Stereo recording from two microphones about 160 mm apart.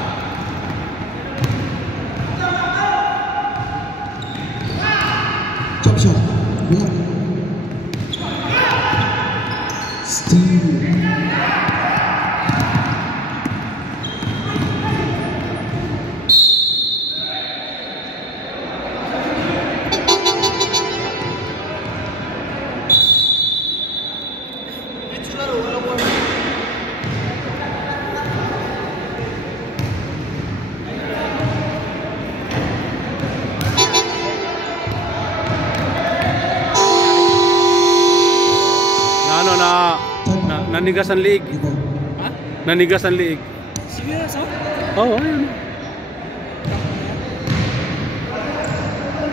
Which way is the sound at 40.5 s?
5° right (ahead or behind).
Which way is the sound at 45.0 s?
Centre (ahead or behind).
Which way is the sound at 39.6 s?
5° right (ahead or behind).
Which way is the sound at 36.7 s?
20° right (ahead or behind).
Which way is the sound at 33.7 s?
30° right (ahead or behind).